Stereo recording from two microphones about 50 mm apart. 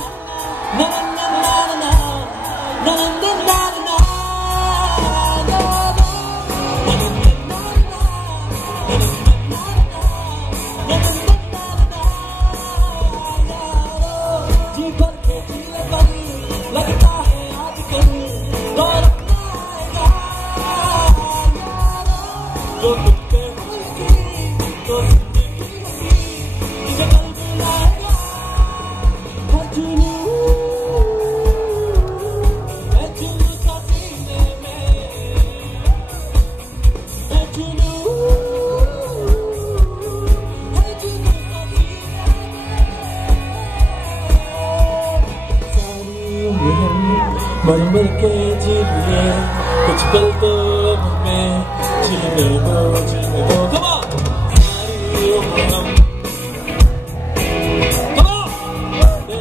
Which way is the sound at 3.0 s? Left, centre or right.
Left.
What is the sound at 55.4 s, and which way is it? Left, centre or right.
Music, right.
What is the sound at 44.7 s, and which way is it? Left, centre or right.
Music, left.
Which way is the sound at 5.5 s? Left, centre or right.
Right.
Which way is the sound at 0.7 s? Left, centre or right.
Right.